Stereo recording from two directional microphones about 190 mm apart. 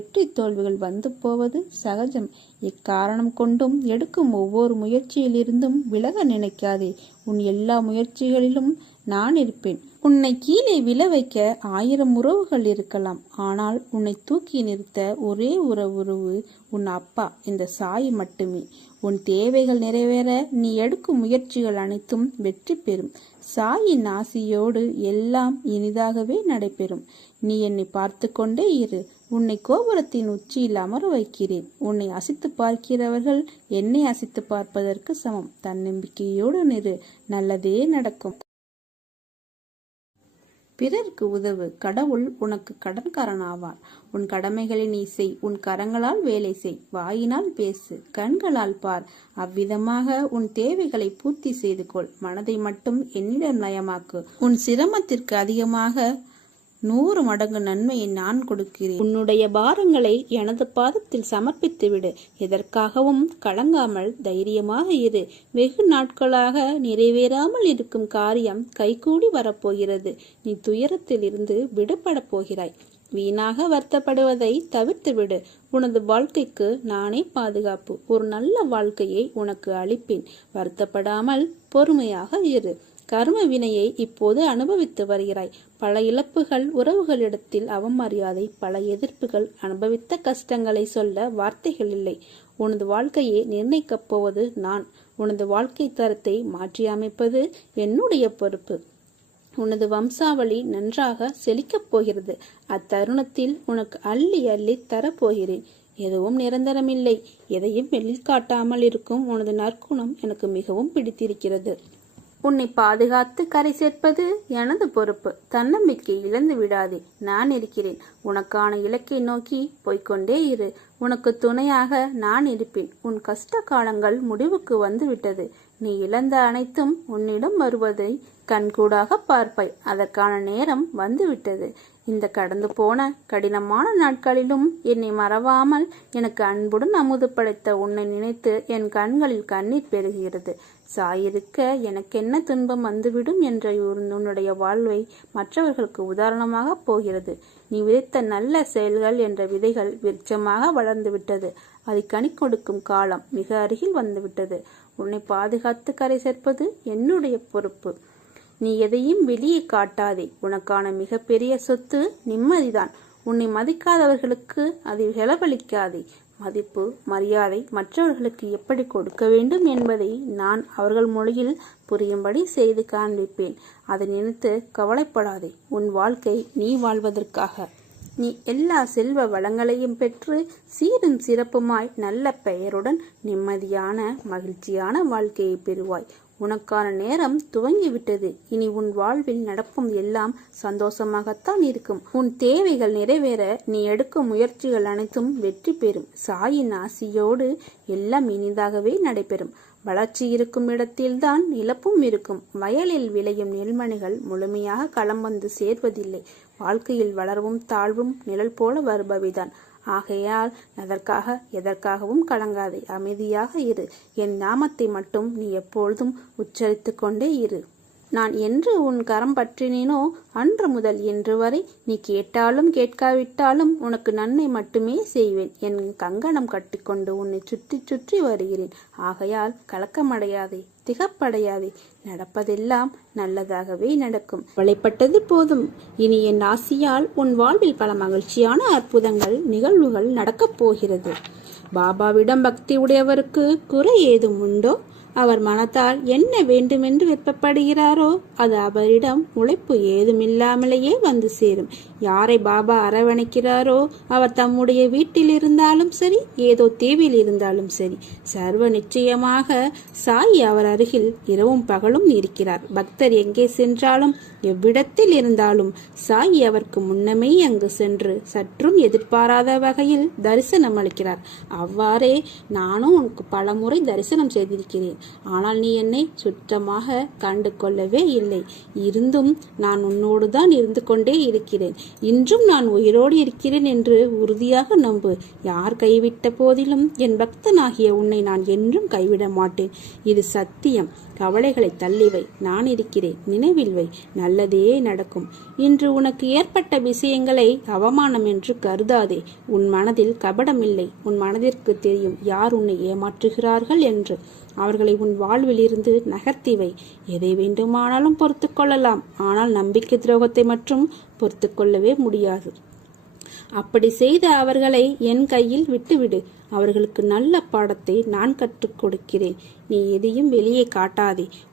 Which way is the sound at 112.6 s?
20° right (ahead or behind).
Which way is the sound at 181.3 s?
15° right (ahead or behind).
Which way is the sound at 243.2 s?
30° right (ahead or behind).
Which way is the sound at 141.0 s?
25° right (ahead or behind).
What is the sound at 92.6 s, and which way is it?
Speech, 30° right (ahead or behind).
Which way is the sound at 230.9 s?
5° right (ahead or behind).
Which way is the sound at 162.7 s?
20° right (ahead or behind).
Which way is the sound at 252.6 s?
35° right (ahead or behind).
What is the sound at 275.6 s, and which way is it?
A woman's voice, 30° right (ahead or behind).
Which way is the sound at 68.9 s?
30° right (ahead or behind).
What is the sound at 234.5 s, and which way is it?
A woman's voice, 35° right (ahead or behind).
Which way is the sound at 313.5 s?
40° right (ahead or behind).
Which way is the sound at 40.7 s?
20° right (ahead or behind).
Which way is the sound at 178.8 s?
15° right (ahead or behind).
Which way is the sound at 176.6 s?
40° right (ahead or behind).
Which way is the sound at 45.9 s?
25° right (ahead or behind).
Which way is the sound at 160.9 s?
30° right (ahead or behind).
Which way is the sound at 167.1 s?
25° right (ahead or behind).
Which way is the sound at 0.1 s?
25° right (ahead or behind).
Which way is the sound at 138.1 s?
20° right (ahead or behind).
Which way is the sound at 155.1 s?
25° right (ahead or behind).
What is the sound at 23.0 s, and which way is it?
Speech, 25° right (ahead or behind).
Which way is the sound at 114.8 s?
20° right (ahead or behind).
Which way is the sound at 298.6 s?
40° right (ahead or behind).